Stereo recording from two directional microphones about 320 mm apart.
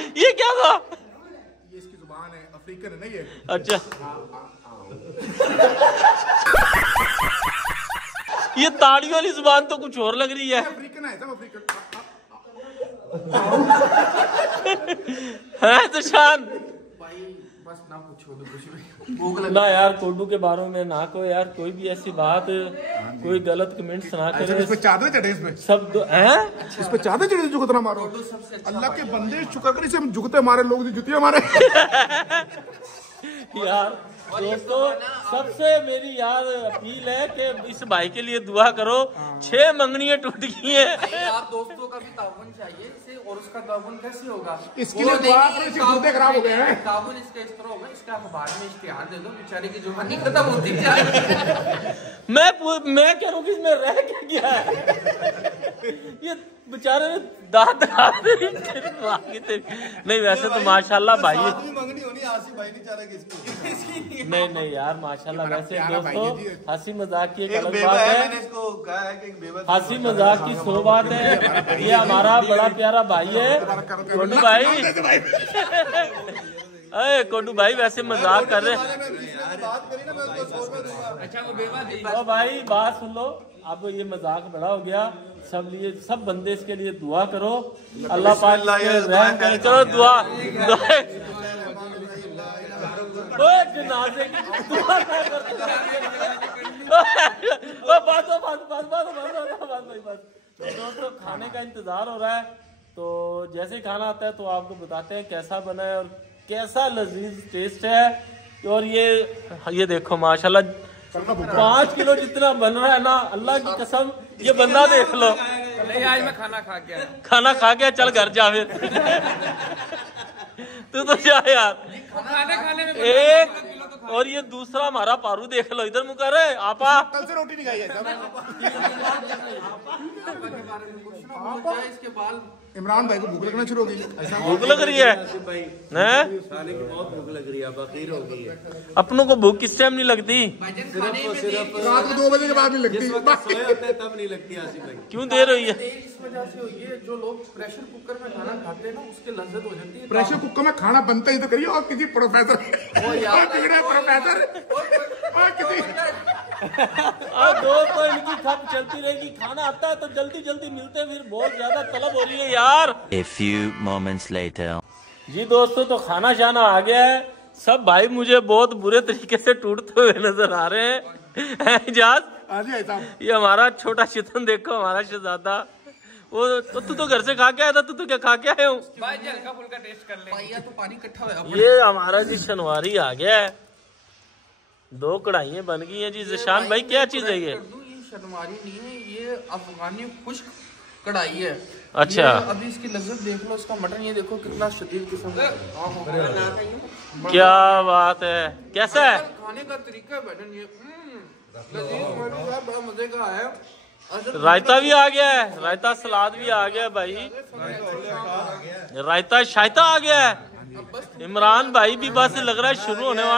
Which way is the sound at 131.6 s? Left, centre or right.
Right.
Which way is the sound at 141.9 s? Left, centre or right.
Centre.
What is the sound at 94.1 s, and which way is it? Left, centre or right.
Speech, right.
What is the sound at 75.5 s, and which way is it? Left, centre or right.
A man's voice, centre.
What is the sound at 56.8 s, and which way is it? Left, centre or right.
A man's voice, centre.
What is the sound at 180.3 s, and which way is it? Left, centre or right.
A man's voice, right.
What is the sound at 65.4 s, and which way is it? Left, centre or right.
Speech, right.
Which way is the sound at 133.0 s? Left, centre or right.
Left.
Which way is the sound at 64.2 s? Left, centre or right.
Centre.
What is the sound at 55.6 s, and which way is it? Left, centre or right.
Chuckle, right.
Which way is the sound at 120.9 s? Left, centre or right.
Centre.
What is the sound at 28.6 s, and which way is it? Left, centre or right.
Speech, right.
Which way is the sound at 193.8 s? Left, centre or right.
Centre.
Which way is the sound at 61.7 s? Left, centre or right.
Centre.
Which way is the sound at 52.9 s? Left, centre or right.
Centre.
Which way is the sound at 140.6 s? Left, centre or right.
Right.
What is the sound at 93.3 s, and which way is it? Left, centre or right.
A man's voice, right.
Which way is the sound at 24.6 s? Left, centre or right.
Right.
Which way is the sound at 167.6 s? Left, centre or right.
Right.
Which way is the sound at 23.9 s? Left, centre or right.
Centre.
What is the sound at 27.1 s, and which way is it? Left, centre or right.
Speech, centre.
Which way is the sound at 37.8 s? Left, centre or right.
Centre.